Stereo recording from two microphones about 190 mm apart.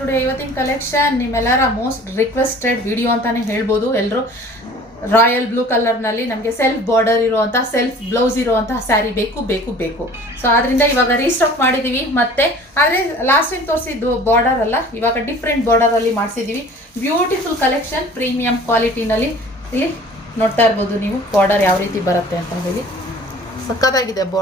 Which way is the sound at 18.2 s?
10° left (ahead or behind).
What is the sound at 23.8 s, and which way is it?
A woman's voice, 20° left (ahead or behind).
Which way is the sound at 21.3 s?
10° left (ahead or behind).